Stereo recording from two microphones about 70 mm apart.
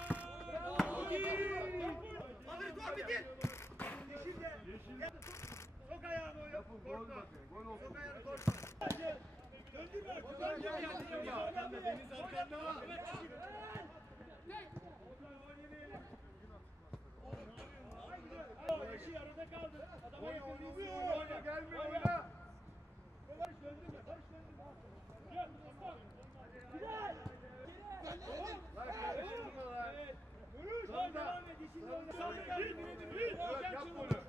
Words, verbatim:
Alır gol bitir. Sok ayağını oyna. Korkma. Sok ayağını korkma. Döndürme. Döndürme. Deniz arkanda var. Eşi arada kaldı. Adama yakın. Oyna gelmiyor oyna. Barış döndürme. Barış döndürme. Gel. Güzel. Lan karıştırma lan. Yürüyüş. Devam et. İşin oyna. Yap golü.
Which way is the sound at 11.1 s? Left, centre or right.
Right.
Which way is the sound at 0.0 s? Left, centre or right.
Right.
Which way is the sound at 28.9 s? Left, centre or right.
Right.